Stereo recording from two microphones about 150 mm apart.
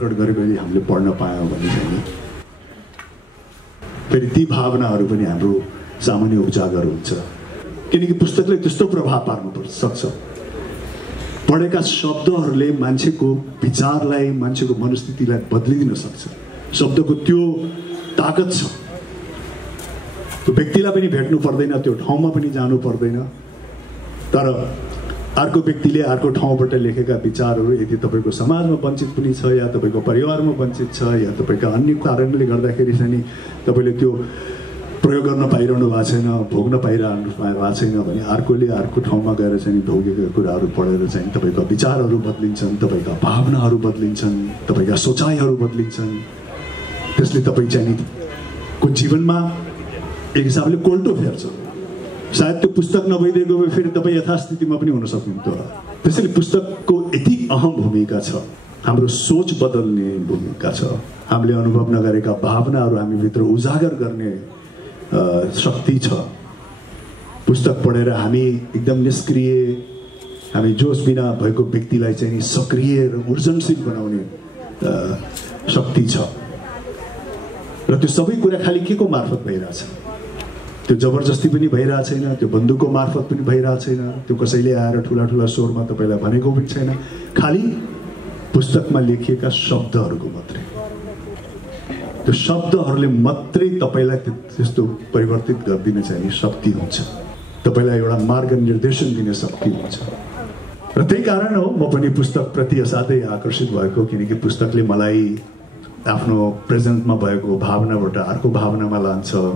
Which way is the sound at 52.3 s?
25° left (ahead or behind).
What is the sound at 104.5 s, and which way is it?
Speech, 30° left (ahead or behind).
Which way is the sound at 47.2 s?
25° left (ahead or behind).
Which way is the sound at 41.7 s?
30° left (ahead or behind).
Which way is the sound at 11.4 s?
25° left (ahead or behind).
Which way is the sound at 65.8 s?
25° left (ahead or behind).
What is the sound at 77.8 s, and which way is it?
Speech, 30° left (ahead or behind).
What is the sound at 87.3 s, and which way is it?
Speech, 30° left (ahead or behind).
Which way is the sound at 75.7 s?
25° left (ahead or behind).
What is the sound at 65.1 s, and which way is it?
A man's voice, 25° left (ahead or behind).